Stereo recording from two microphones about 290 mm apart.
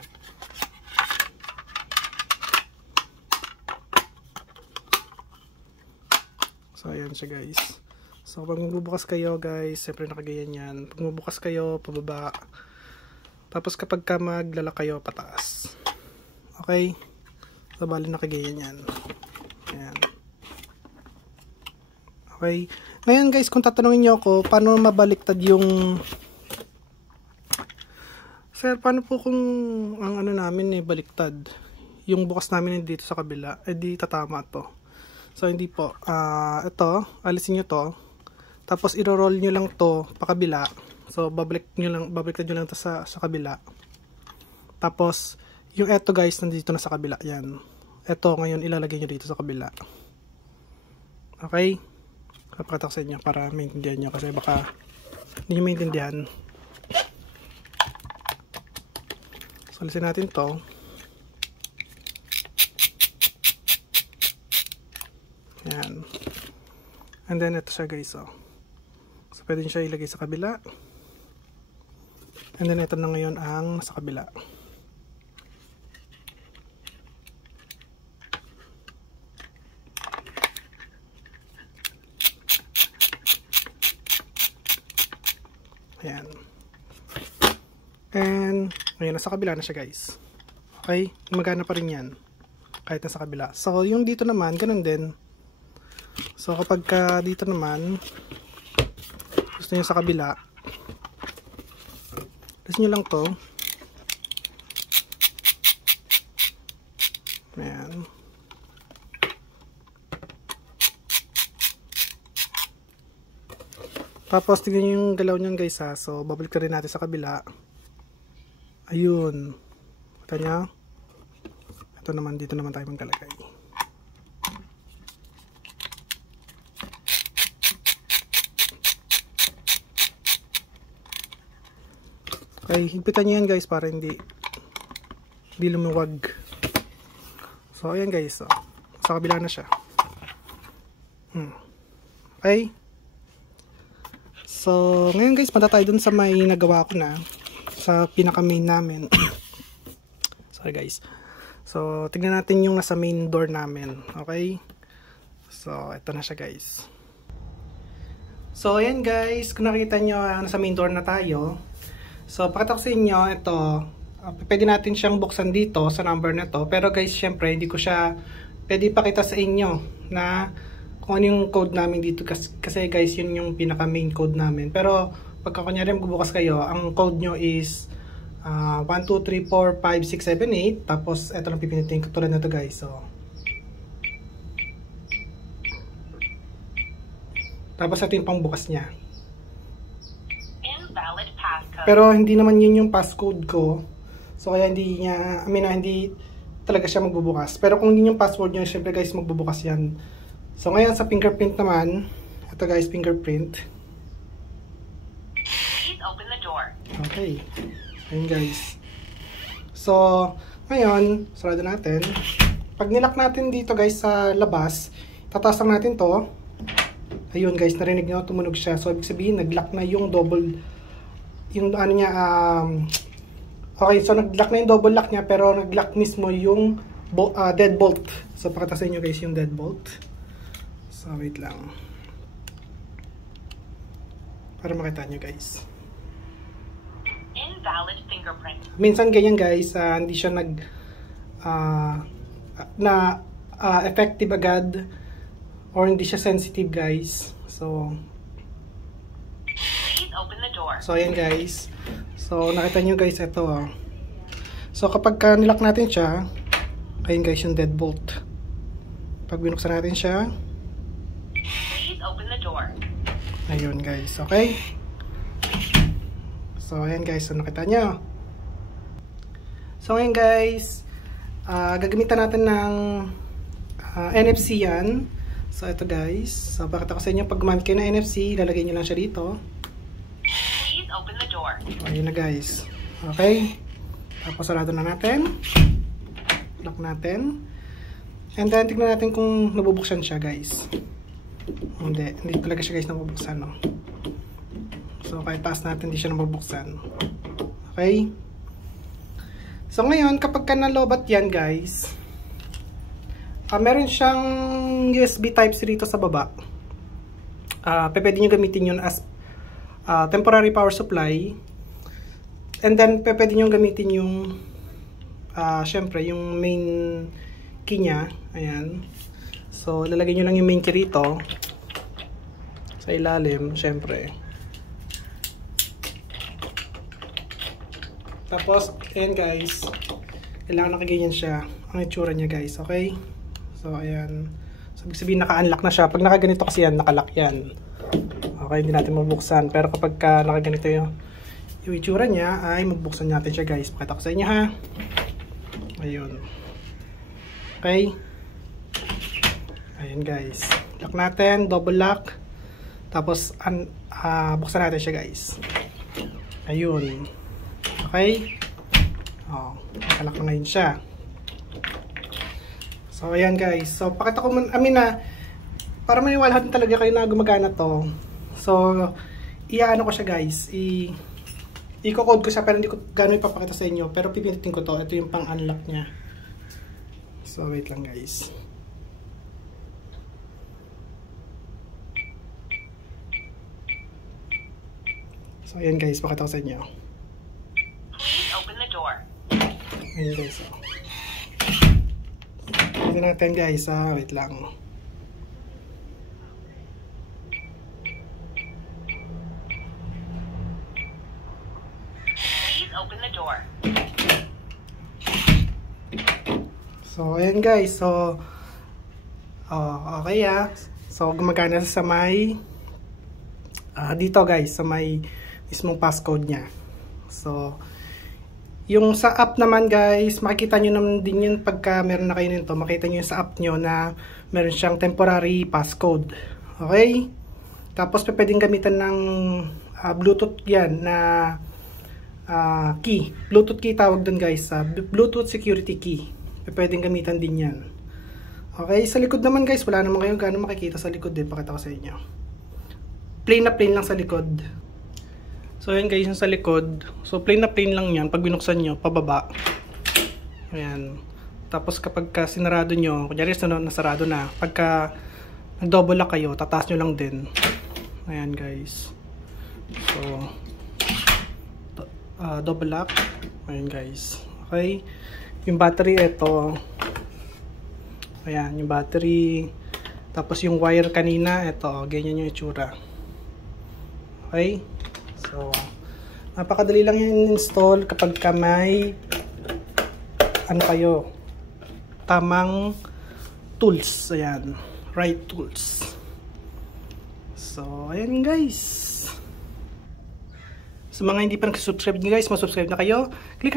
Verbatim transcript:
So ayan siya guys. So pag magbubukas kayo guys, siyempre nakaganyan yan. Pag magbubukas kayo, pababa. Tapos kapag ka maglala kayo, pataas. Okay? So bali nakaganyan yan. Ayan. Okay? Ngayon guys, kung tatanungin nyo ako, paano mabaliktad yung... Sir, paano po kung ang ano namin eh, baliktad? Yung bukas namin dito sa kabila, eh di tatama to. So, hindi po. Uh, ito, alisin nyo to. Tapos, iro-roll nyo lang to pa kabila. So, babalik nyo lang, babaliktad nyo lang to sa, sa kabila. Tapos, yung eto guys, nandito na sa kabila. Yan. Eto, ngayon, ilalagay nyo dito sa kabila. Okay? Kapakita ko sa inyo para maintindihan nyo. Kasi baka hindi nyo maintindihan. So, alisin natin to. Yan. And then, ito siya guys, oh. So, pwede nyo siya ilagay sa kabila. And then, ito na ngayon ang sa kabila. Ayan. And, ngayon, nasa kabila na siya guys. Okay? Magana pa rin yan. Kahit nasa kabila. So, yung dito naman, ganun din. So, kapag ka dito naman, gusto nyo sa kabila, gusto nyo lang to. Ayan. Tapos, tignan nyo yung galaw nyo guys ha. So, babalik na rin natin sa kabila. Ayun. Kita nyo? Ito naman, dito naman tayo magkalagay. Okay, higpitan nyo yan guys para hindi hindi lumuwag. So, ayan guys. So, sa kabila na siya. Hmm. Okay. So, ngayon guys, punta tayo dun sa may nagawa ko na. Sa pinaka main namin. Sorry guys. So, tignan natin yung nasa main door namin. Okay. So, ito na siya guys. So, ayan guys. Kung nakita nyo, nasa main door na tayo. So, pakita ko sa inyo, ito, uh, pwede natin siyang buksan dito sa number na to. Pero guys, syempre, hindi ko siya pwede ipakita sa inyo na kung ano yung code namin dito. Kasi, kasi guys, yun yung pinaka main code namin. Pero, pagka kunyari magbubukas kayo, ang code nyo is uh, one two three four five six seven eight. Tapos, ito lang pipinitin ko tulad na to guys. So, tapos, ito yung pangbukas niya. Pero hindi naman yun yung passcode ko. So kaya hindi niya, I mean, hindi talaga siya magbubukas. Pero kung yun yung password niya, syempre guys, magbubukas yan. So ngayon sa fingerprint naman, ito guys, fingerprint. Please open the door. Okay. Ayun guys. So, ngayon, sarado natin. Pag nilock natin dito guys sa labas, tataas lang natin to. Ayun guys, narinig nyo, tumunog siya. So ibig sabihin, nag-lock na yung double yung ano niya, um, okay, so nag-lock na yung double lock niya, pero nag-lock mismo yung uh, deadbolt. So, pakita sa inyo guys yung deadbolt. So, wait lang. Para makita nyo guys. Invalid fingerprint. Minsan ganyan guys, uh, hindi siya nag, uh, na uh, effective agad, or hindi siya sensitive guys. So, Please open the door. So, ayan guys. So, nakita nyo guys, ito oh. So, kapag ka nilock natin siya, ayun guys yung deadbolt. Pag binuksan natin siya, please open the door. Ayun guys, okay? So, ayan guys, so nakita nyo. So, ayan guys, uh, gagamitan natin ng uh, N F C yan. So, ito guys. So, pakita ko sa inyo, pag gumamit kayo ng N F C, lalagay nyo lang siya dito. Please open the door. So, ayun na guys. Okay? Tapos, sarado na natin. Lock natin. And then, tignan natin kung nabubuksan siya guys. Hindi. Hindi talaga siya guys nabubuksan, no? So, kahit taas natin, hindi siya nabubuksan. Okay? So, ngayon, kapag ka nalobat yan guys, uh, meron siyang U S B Type-C dito sa baba. Uh, pwede nyo gamitin yun as uh, temporary power supply. And then, pwede nyo gamitin yung uh, syempre, yung main key niya. Ayan. So, lalagay nyo lang yung main key rito. Sa ilalim, syempre. Tapos, ayan guys. Kailangan nakaganyan siya. Ang itsura niya guys. Okay? So, ayan. So, ibig sabihin, naka-unlock na siya. Pag nakaganito kasi yan, nakalock yan. Okay, hindi natin mabuksan. Pero kapag ka nakaganito yung yung itsura niya, ay mabuksan natin siya guys. Pakita ko sa inyo ha. Ayun. Okay. Ayun guys. Lock natin. Double lock. Tapos, un, uh, buksan natin siya guys. Ayun. Okay. Oh, nakalock na ngayon siya. So, ayan guys. So, pakita ko man, I mean na, para maniwala talaga kayo na gumagana to. So, i-ano ko siya guys. I- I-code ko siya pero hindi ko gano'y ipapakita sa inyo. Pero pipindutin ko to. Ito yung pang-unlock niya. So, wait lang guys. So, ayan guys. Pakita ko sa inyo. Please open the door. Ayan guys. So, ito natin guys. Ah, wait lang. Open the door. So, ayan guys. So, oh, okay ah. So, gumagana sa may uh, dito guys, sa may mismong passcode niya. So, yung sa app naman guys, makikita nyo naman din yun pagka meron na kayo nito. Makita nyo sa app nyo na meron siyang temporary passcode. Okay? Tapos, pwedeng gamitan ng uh, Bluetooth yan na Uh, key. Bluetooth key tawag dun guys. Uh, Bluetooth security key. Pwedeng gamitan din yan. Okay. Sa likod naman guys, wala naman kayo gano'ng makikita sa likod eh. Pakita ko sa inyo. Plain na plain lang sa likod. So ayan guys, yung sa likod. So plain na plain lang yan. Pag binuksan nyo, pababa. Ayan. Tapos kapag ka sinarado nyo, kunyari nasarado na. Pagka nag-double lock kayo, tataas nyo lang din. Ayan guys. So Uh, double lock. Ayan guys. Okay. Yung battery ito. Ayan. Yung battery. Tapos yung wire kanina. Ito. Ganyan yung itsura. Okay. So. Napakadali lang yung install kapag ka may ano kayo. Tamang tools. Ayan. Right tools. So. Ayan guys. Sa mga hindi pa nag-subscribe nyo guys, mag-subscribe na kayo. Click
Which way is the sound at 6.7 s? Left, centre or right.
Centre.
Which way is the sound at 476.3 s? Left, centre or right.
Centre.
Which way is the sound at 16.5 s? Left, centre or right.
Centre.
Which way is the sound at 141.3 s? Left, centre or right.
Centre.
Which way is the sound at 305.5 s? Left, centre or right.
Centre.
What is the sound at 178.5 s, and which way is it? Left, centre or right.
Speech, centre.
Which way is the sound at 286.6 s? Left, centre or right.
Centre.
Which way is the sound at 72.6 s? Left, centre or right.
Centre.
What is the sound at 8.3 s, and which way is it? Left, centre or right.
Speech, centre.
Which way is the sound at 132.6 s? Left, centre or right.
Centre.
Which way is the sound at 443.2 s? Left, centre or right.
Centre.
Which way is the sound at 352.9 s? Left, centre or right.
Centre.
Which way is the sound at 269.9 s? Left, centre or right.
Centre.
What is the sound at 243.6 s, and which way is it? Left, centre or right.
Speech, centre.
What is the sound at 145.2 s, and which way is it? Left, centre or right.
Speech, centre.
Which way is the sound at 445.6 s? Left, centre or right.
Centre.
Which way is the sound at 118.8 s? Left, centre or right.
Centre.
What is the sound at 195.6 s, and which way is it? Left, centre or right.
Speech, centre.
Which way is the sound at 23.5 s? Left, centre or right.
Centre.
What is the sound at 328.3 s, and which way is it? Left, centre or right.
Speech, left.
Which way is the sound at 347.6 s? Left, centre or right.
Centre.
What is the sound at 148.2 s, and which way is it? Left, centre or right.
Speech, centre.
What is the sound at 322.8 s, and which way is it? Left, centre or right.
Speech, centre.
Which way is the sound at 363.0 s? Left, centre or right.
Centre.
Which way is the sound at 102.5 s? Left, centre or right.
Centre.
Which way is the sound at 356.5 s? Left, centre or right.
Centre.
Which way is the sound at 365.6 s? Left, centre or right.
Centre.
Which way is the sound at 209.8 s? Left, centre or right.
Centre.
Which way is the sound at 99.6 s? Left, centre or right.
Centre.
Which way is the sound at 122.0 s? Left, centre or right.
Centre.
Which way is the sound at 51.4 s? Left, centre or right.
Centre.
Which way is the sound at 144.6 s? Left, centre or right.
Left.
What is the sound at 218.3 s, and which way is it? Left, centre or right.
A woman's voice, centre.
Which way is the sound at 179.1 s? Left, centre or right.
Centre.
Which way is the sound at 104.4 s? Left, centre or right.
Centre.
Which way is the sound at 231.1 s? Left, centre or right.
Centre.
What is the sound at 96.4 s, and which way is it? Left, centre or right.
Speech, left.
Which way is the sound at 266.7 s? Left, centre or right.
Centre.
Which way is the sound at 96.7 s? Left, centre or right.
Centre.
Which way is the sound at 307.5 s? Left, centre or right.
Centre.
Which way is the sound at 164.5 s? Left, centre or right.
Centre.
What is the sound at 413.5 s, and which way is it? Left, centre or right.
Speech, centre.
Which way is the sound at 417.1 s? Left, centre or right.
Centre.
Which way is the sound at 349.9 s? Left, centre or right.
Centre.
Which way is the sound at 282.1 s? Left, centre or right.
Centre.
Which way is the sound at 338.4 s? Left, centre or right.
Centre.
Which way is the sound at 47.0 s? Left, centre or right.
Centre.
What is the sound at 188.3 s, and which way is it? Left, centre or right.
Speech, centre.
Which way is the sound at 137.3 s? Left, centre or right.
Centre.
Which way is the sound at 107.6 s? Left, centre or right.
Centre.